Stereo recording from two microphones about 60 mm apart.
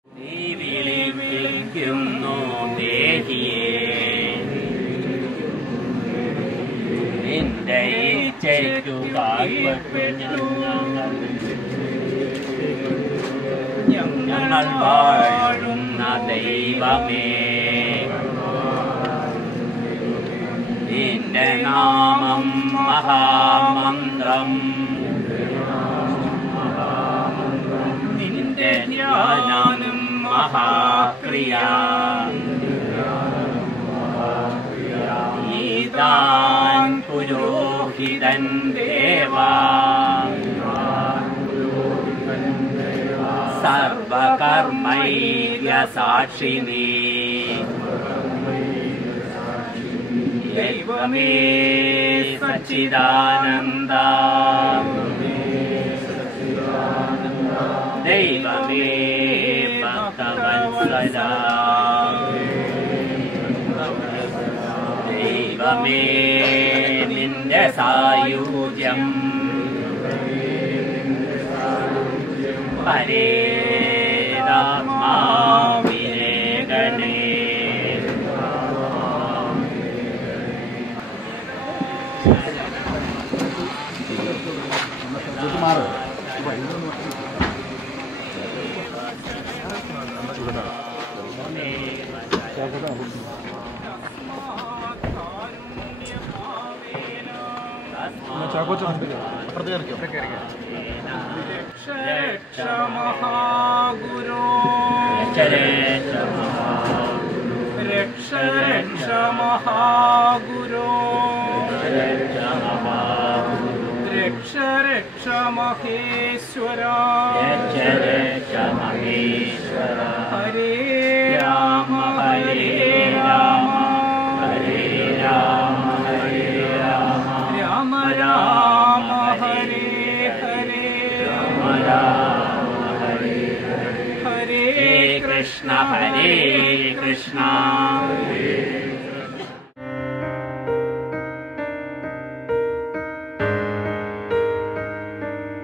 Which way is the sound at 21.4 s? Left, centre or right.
Right.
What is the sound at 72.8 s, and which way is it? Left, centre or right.
Mantra, right.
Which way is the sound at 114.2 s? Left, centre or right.
Right.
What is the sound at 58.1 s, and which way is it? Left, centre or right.
Music, right.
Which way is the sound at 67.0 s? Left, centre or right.
Right.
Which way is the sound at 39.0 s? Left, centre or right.
Right.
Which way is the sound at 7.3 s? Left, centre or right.
Right.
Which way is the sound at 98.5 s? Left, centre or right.
Right.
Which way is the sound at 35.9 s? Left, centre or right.
Right.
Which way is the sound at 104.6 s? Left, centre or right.
Right.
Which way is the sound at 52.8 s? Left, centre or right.
Right.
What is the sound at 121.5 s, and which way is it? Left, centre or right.
Chant, right.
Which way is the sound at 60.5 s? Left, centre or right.
Right.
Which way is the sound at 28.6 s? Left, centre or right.
Right.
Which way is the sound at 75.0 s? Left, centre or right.
Right.